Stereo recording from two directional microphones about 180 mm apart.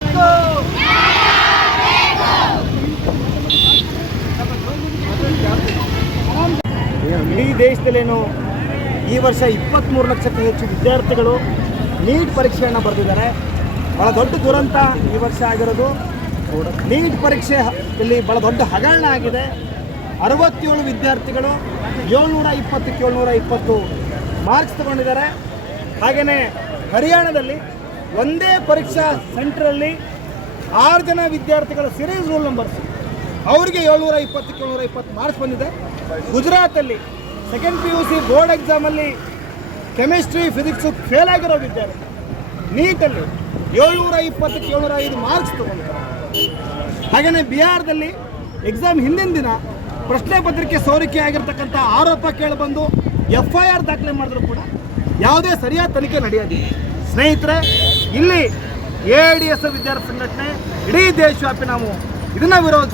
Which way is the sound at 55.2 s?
40° left (ahead or behind).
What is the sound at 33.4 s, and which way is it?
A man's voice, 40° left (ahead or behind).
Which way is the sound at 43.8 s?
40° left (ahead or behind).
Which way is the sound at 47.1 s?
40° left (ahead or behind).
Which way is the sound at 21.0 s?
40° left (ahead or behind).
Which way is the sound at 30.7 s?
40° left (ahead or behind).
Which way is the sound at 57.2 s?
Centre (ahead or behind).